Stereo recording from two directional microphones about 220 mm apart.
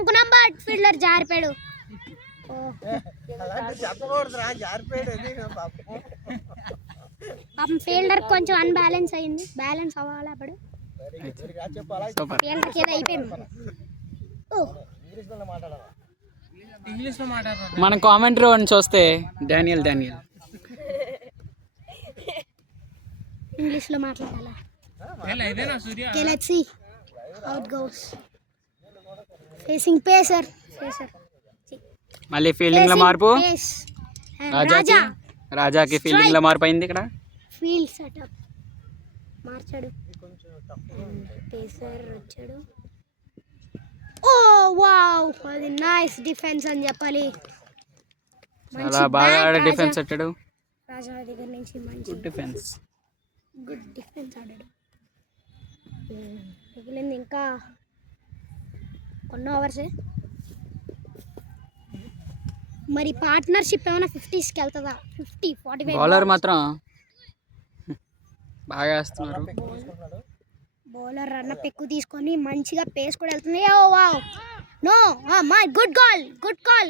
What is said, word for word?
Number fielder జారిపాడు. పాపం fielder కొంచెం unbalance అయింది, బ్యాలెన్స్ అవ్వాలి అప్పుడు. ఫీల్డర్కి ఏదో అయిపోయింది. మన కామెంటరీ అని చూస్తే డానియల్ డానియల్ ఇంగ్లీష్ లో మాట్లాడాలా? Okay, let's see how it goes. Facing pacer, pacer. మళ్ళీ ఫీల్డింగ్ లో మార్పు. రాజా రాజాకి ఫీల్డింగ్ లో మార్పు అయింది. ఇక్కడ ఫీల్డ్ సెటప్ మార్చాడు, పేసర్ వచ్చాడు. ఓ వావ్, అది నైస్ డిఫెన్స్ అని చెప్పాలి. చాలా బాగా డిఫెన్స్ ఆడాడు రాజా దగ్గర నుంచి. మంచి డిఫెన్స్, గుడ్ డిఫెన్స్ ఆడాడు. మిగిలింది ఇంకా కొన్ని ఓవర్సే. మరి పార్ట్నర్షిప్ ఏమైనా ఫిఫ్టీస్కి వెళ్తుందా? ఫిఫ్టీ ఫార్టీ ఫైవ్ బౌలర్ మాత్రం బాగా వేస్తున్నారు. బౌలర్ రన్నప్ ఎక్కువ తీసుకొని మంచిగా పేస్ కూడా వెళ్తుంది. ఓ wow, no my good call, good call.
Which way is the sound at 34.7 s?
45° right (ahead or behind).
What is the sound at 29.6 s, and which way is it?
Speech, 50° right (ahead or behind).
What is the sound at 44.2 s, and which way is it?
A child's voice, 45° right (ahead or behind).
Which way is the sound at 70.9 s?
45° right (ahead or behind).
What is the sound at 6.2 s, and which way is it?
Pig, 50° right (ahead or behind).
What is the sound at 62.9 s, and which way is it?
Speech, 50° right (ahead or behind).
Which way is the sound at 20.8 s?
5° right (ahead or behind).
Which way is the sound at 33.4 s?
45° right (ahead or behind).